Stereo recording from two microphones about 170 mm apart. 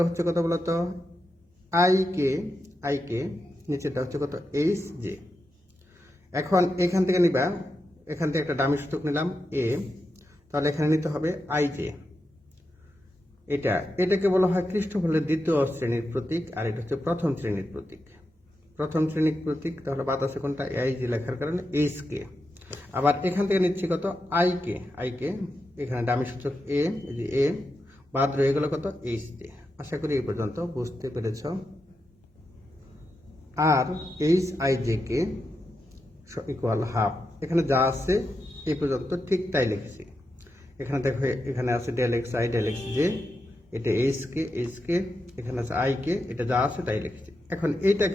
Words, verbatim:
হচ্ছে কত বলতো আই কে আই কে নিচেরটা হচ্ছে কত এইচ জে। এখন এখান থেকে নিবা, এখান থেকে একটা ডামি সূচক নিলাম এ, তাহলে এখানে নিতে হবে আই জে। এটা এটাকে বলা হয় খ্রিস্টফলের দ্বিতীয় শ্রেণীর প্রতীক, আর এটা হচ্ছে প্রথম শ্রেণীর প্রতীক। প্রথম শ্রেণীর প্রতীক, তাহলে বাতাসে কোনটা আই জে লেখার কারণে এইচ কে। আবার এখান থেকে নিচ্ছি কত আই কে, আই কে এখানে ডামি সূচক এ, এই যে এ বাদ রয়ে গেল কত এইচ জে। আশা করি এই পর্যন্ত বুঝতে পেরেছ। আর H I J K equal half, এখানে যা আছে এই পর্যন্ত ঠিক তাই লিখেছি। এখানে দেখো এখানে আছে del x I del x J, এটা এইচ কে এইচ কে, এখানে আছে আই কে, এটা যা আছে তাই লিখেছি। এখন এইটা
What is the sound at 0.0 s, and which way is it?
A man's voice, 15° right (ahead or behind).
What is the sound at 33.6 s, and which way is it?
Speech, 20° right (ahead or behind).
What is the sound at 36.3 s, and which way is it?
Speech, 15° right (ahead or behind).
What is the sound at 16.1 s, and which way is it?
Speech, 15° right (ahead or behind).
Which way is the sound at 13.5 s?
15° right (ahead or behind).